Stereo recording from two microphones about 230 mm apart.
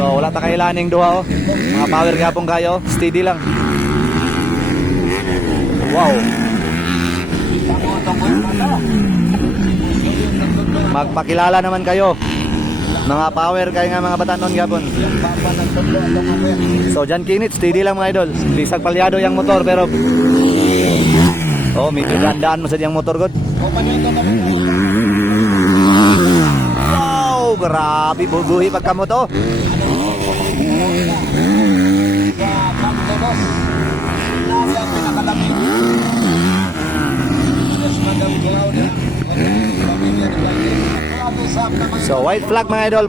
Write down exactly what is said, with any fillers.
So wala ta kailaning duha oh. Mga power gapong kayo, steady lang. Wow. Magpakilala naman kayo. Mga power kayo nga mga batanon gapon. So dyan kinit, steady lang mga idol. Bisag palyado yung motor pero oh, medyo dandaan mo sa diyang motor god. Wow, grabe bubuhi pagka mo to. So white flag mga idol,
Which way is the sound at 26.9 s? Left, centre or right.
Centre.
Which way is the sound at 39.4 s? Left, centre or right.
Left.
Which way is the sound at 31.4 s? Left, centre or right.
Right.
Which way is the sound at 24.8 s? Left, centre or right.
Centre.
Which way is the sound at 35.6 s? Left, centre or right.
Centre.